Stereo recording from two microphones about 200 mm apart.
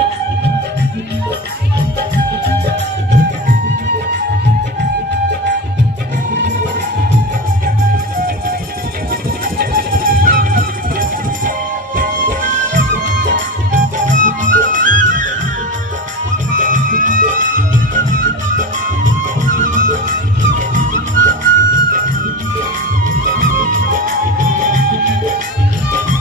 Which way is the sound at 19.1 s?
40° right (ahead or behind).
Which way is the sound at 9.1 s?
45° right (ahead or behind).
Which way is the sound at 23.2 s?
45° right (ahead or behind).